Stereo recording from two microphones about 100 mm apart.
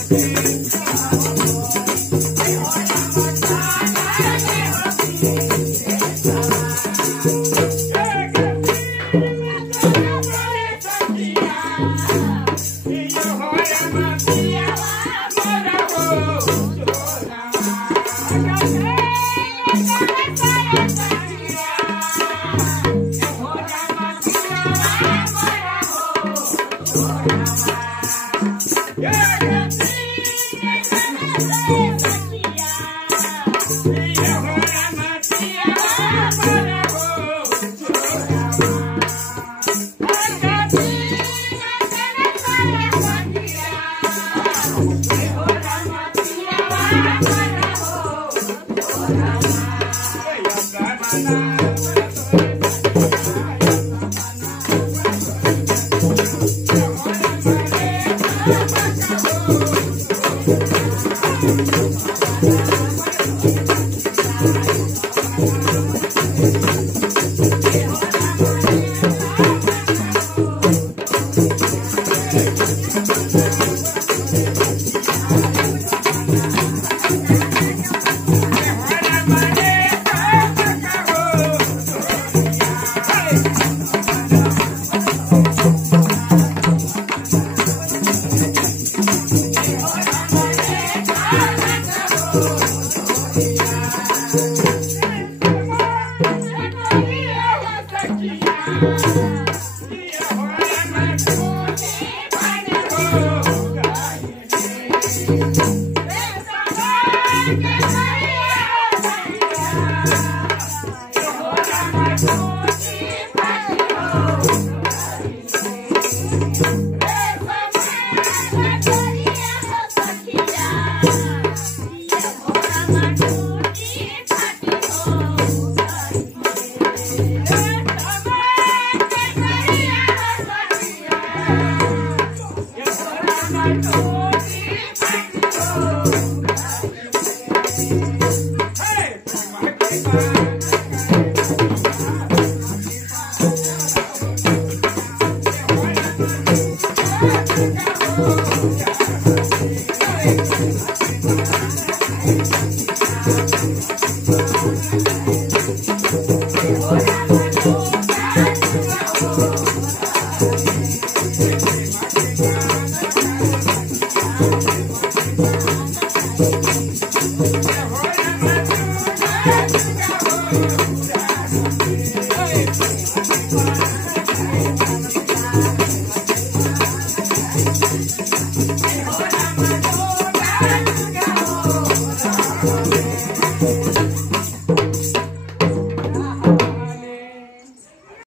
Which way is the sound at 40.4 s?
30° right (ahead or behind).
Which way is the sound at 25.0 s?
25° right (ahead or behind).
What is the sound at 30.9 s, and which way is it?
Music, 20° right (ahead or behind).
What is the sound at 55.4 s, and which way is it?
Music, 30° right (ahead or behind).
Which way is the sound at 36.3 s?
20° right (ahead or behind).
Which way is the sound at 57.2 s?
30° right (ahead or behind).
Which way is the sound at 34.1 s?
20° right (ahead or behind).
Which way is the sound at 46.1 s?
20° right (ahead or behind).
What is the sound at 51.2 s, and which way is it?
Music, 25° right (ahead or behind).